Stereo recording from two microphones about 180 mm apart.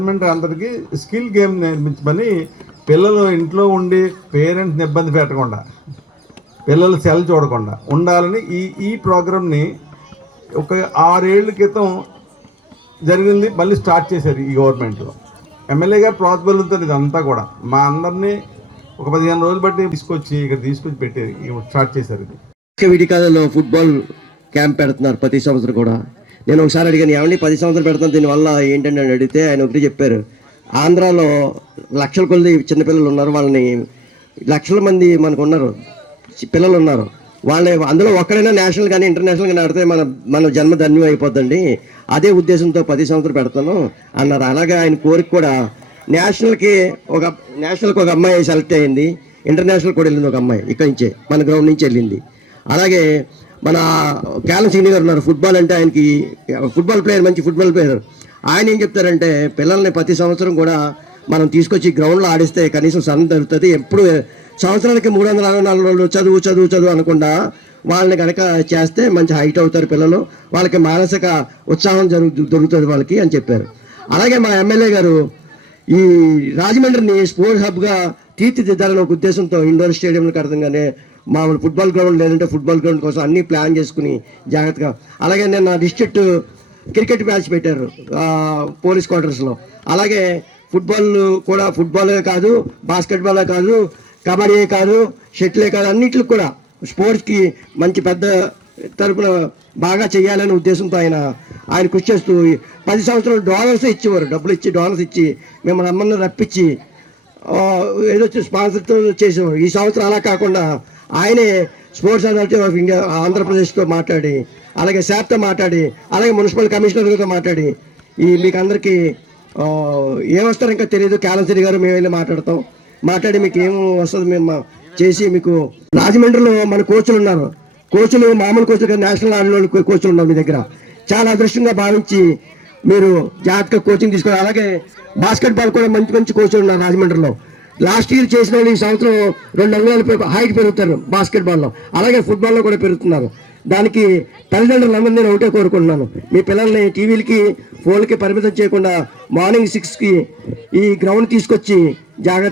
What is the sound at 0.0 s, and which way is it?
A man's voice, 50° right (ahead or behind).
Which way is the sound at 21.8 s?
50° right (ahead or behind).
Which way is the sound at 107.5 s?
60° right (ahead or behind).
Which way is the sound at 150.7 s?
60° right (ahead or behind).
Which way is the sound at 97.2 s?
70° right (ahead or behind).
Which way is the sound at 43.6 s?
60° right (ahead or behind).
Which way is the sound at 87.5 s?
60° right (ahead or behind).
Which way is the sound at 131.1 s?
60° right (ahead or behind).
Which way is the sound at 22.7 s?
65° right (ahead or behind).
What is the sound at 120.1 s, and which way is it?
A man's voice, 65° right (ahead or behind).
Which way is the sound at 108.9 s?
60° right (ahead or behind).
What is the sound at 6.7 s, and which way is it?
A man's voice, 50° right (ahead or behind).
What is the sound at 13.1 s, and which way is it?
A man's voice, 50° right (ahead or behind).